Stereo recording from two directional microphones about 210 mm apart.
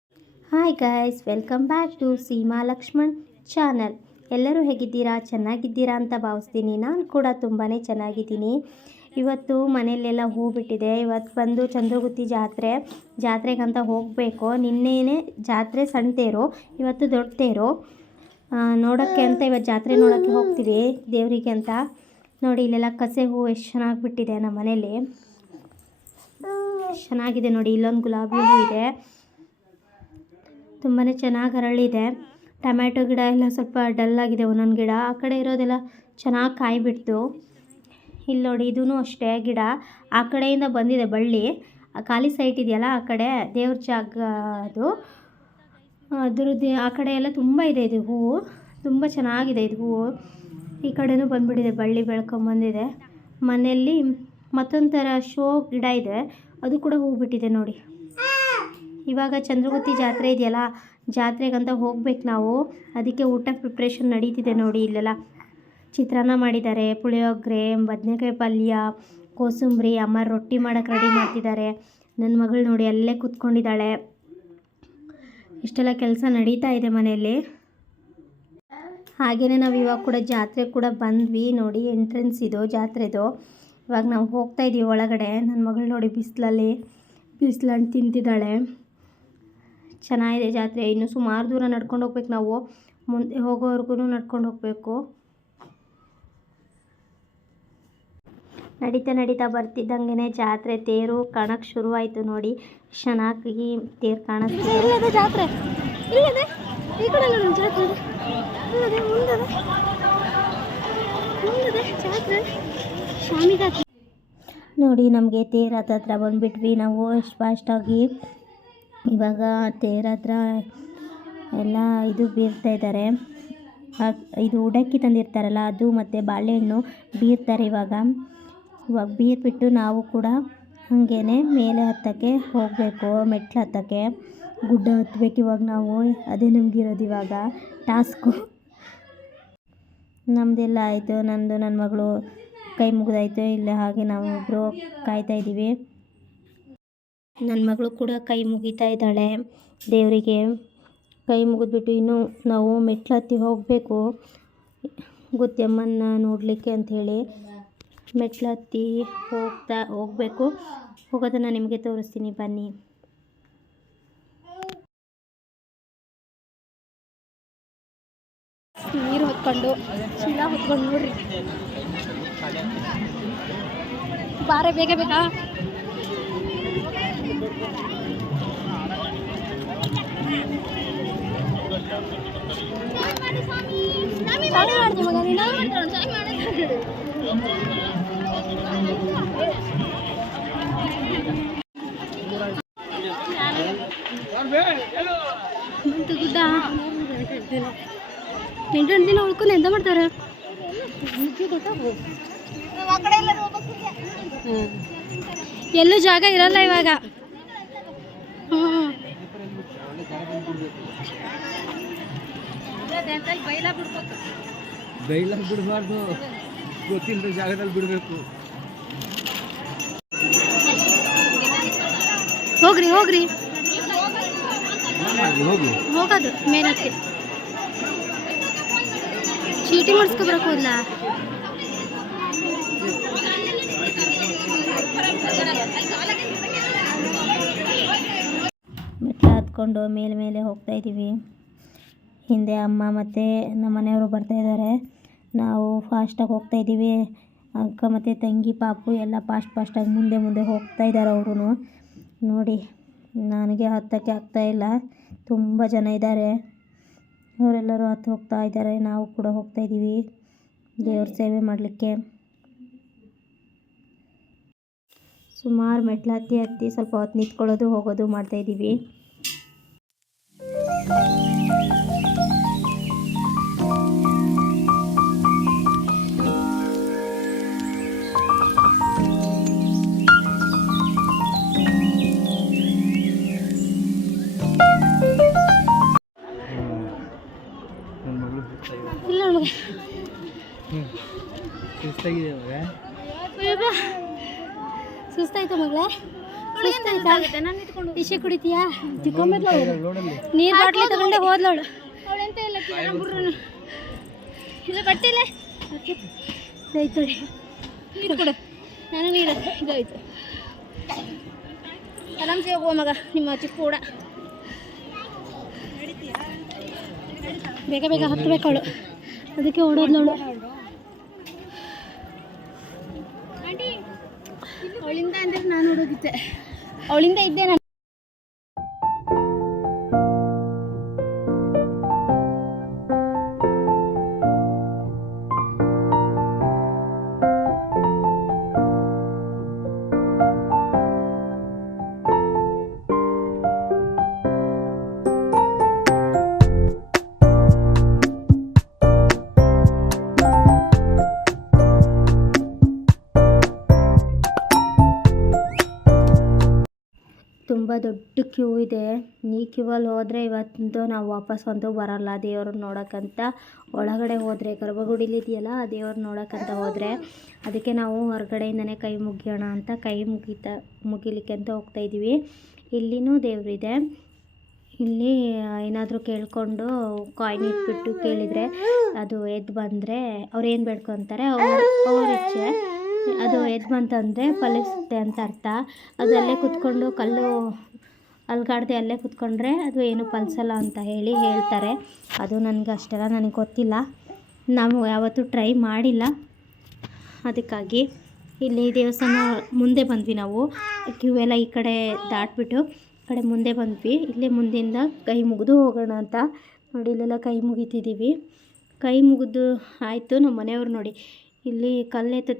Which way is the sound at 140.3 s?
15° left (ahead or behind).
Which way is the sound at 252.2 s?
10° left (ahead or behind).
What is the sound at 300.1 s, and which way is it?
A woman's voice, 5° left (ahead or behind).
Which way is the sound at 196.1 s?
5° left (ahead or behind).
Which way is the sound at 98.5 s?
10° left (ahead or behind).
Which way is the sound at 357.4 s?
10° left (ahead or behind).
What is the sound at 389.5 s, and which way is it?
A woman's voice, centre (ahead or behind).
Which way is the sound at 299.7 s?
25° left (ahead or behind).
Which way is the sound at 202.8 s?
5° right (ahead or behind).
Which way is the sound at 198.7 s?
5° right (ahead or behind).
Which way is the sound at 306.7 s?
10° right (ahead or behind).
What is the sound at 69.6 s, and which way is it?
A child's voice, 5° left (ahead or behind).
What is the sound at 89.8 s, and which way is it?
A woman's voice, 10° left (ahead or behind).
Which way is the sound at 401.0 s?
10° left (ahead or behind).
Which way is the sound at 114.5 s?
15° left (ahead or behind).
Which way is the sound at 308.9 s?
50° right (ahead or behind).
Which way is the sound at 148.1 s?
40° left (ahead or behind).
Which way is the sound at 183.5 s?
10° right (ahead or behind).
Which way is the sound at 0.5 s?
15° left (ahead or behind).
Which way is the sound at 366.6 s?
10° left (ahead or behind).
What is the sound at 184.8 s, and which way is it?
Chatter, centre (ahead or behind).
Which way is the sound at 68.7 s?
Centre (ahead or behind).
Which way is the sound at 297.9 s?
15° left (ahead or behind).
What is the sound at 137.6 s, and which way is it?
A woman's voice, 10° left (ahead or behind).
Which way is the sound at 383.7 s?
5° left (ahead or behind).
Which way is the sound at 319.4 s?
15° right (ahead or behind).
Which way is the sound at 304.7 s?
25° right (ahead or behind).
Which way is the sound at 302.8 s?
45° right (ahead or behind).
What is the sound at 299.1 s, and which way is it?
Speech, 30° left (ahead or behind).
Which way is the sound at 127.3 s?
10° left (ahead or behind).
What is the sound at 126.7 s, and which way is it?
Speech, 5° right (ahead or behind).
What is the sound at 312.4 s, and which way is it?
A man's voice, 10° right (ahead or behind).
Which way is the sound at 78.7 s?
15° left (ahead or behind).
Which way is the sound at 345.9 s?
Centre (ahead or behind).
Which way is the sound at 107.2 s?
5° left (ahead or behind).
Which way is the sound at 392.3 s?
10° left (ahead or behind).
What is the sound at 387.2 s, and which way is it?
A woman's voice, centre (ahead or behind).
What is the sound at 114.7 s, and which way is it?
A woman's voice, 15° left (ahead or behind).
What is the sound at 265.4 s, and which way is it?
Speech, 10° left (ahead or behind).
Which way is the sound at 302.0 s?
45° right (ahead or behind).